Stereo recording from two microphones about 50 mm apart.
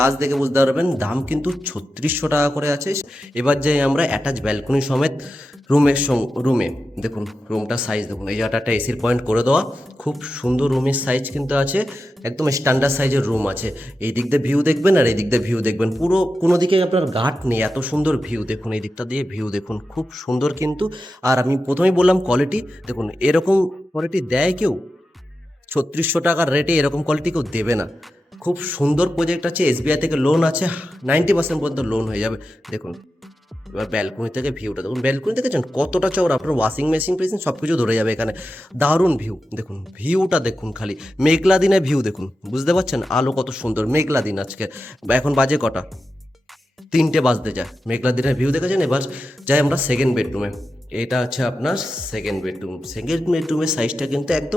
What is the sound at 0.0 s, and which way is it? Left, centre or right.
A man's voice, right.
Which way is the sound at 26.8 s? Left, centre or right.
Centre.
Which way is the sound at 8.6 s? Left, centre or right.
Right.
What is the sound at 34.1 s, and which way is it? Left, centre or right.
Speech, right.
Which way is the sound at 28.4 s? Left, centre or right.
Right.